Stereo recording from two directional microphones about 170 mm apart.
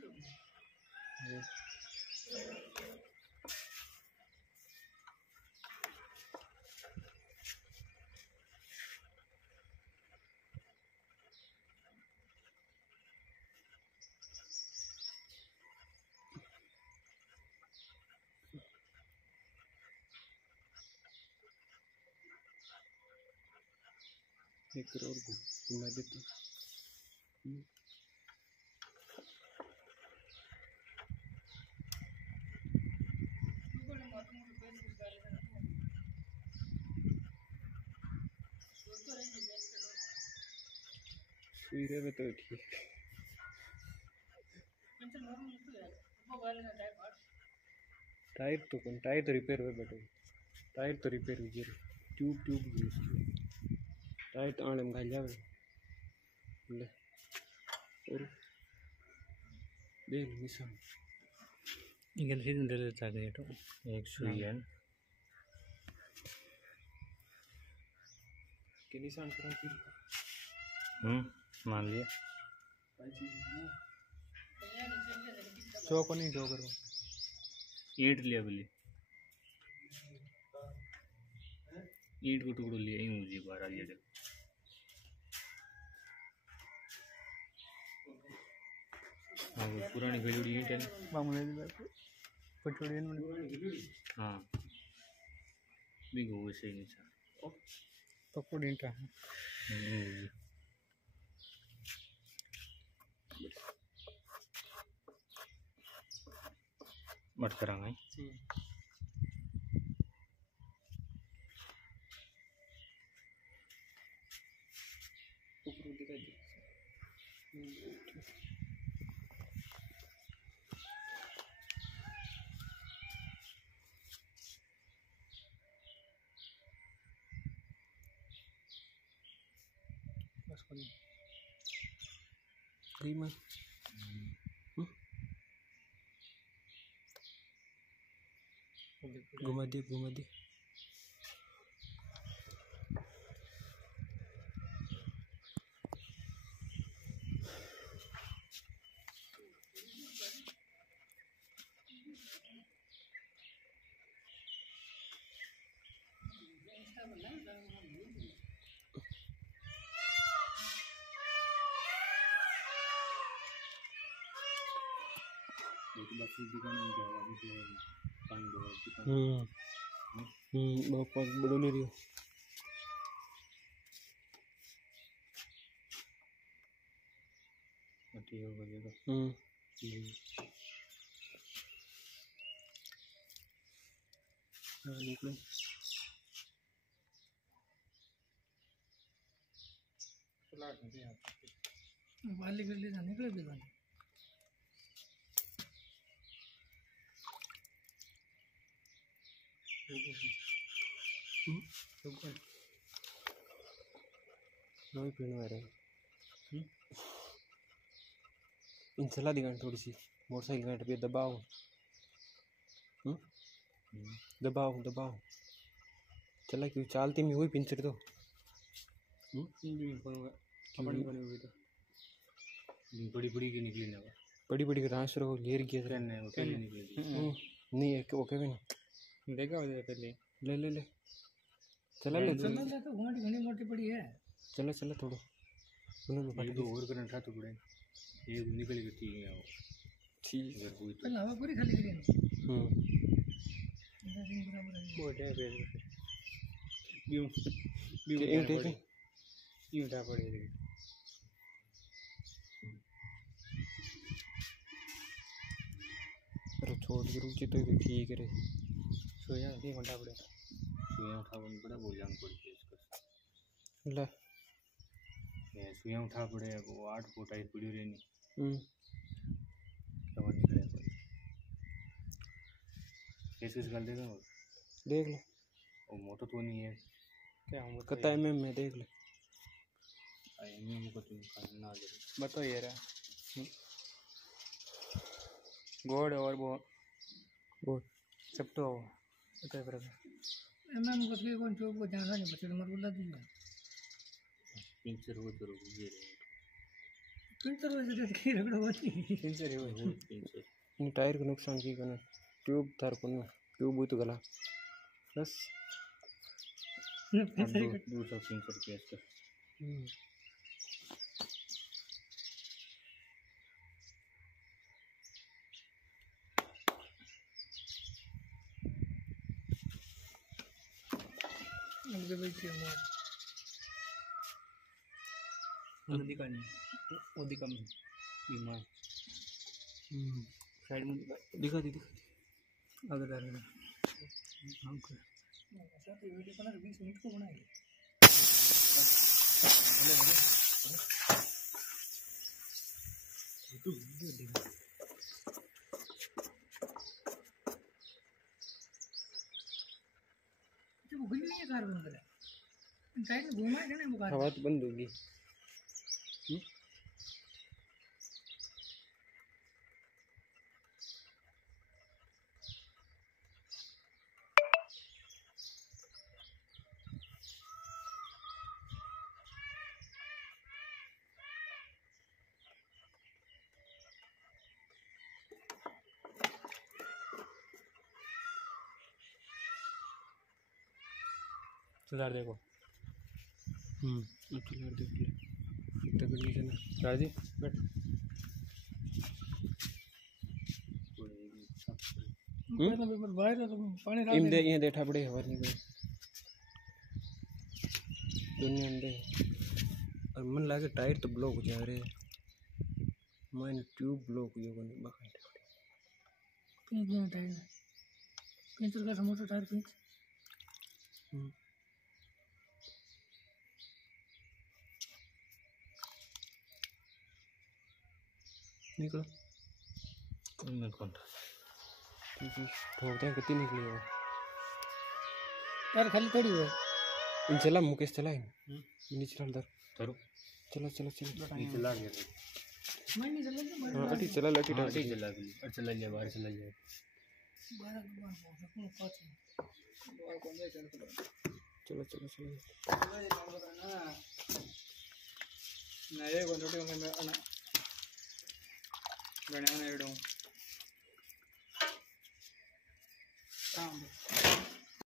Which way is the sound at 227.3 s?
15° right (ahead or behind).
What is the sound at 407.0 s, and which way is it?
Cricket, 35° right (ahead or behind).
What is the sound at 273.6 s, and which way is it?
Speech, 15° right (ahead or behind).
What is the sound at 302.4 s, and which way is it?
Speech, 20° right (ahead or behind).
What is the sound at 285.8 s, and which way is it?
Speech, 15° right (ahead or behind).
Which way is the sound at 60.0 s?
35° right (ahead or behind).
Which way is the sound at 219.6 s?
45° right (ahead or behind).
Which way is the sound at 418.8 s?
15° right (ahead or behind).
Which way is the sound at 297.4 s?
80° right.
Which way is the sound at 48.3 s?
15° right (ahead or behind).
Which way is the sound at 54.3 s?
30° right (ahead or behind).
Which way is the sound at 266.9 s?
10° right (ahead or behind).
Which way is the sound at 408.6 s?
35° right (ahead or behind).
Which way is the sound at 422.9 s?
10° left (ahead or behind).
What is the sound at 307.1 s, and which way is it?
A man's voice, 65° right (ahead or behind).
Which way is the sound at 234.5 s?
15° right (ahead or behind).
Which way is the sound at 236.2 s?
20° right (ahead or behind).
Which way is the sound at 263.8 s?
15° right (ahead or behind).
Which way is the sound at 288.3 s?
15° right (ahead or behind).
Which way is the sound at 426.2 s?
10° right (ahead or behind).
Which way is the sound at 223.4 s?
20° right (ahead or behind).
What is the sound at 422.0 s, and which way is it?
Music, 10° left (ahead or behind).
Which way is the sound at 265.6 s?
20° right (ahead or behind).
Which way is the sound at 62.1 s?
30° right (ahead or behind).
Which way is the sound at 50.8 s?
20° right (ahead or behind).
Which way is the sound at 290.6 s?
70° right (ahead or behind).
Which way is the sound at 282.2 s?
20° right (ahead or behind).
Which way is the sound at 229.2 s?
40° right (ahead or behind).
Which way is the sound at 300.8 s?
20° right (ahead or behind).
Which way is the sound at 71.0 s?
35° right (ahead or behind).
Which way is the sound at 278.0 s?
20° right (ahead or behind).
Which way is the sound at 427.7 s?
35° right (ahead or behind).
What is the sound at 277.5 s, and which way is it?
Speech, 25° right (ahead or behind).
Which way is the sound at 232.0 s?
40° right (ahead or behind).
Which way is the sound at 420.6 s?
10° right (ahead or behind).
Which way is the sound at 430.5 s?
25° right (ahead or behind).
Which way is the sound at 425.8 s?
35° right (ahead or behind).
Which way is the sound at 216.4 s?
20° right (ahead or behind).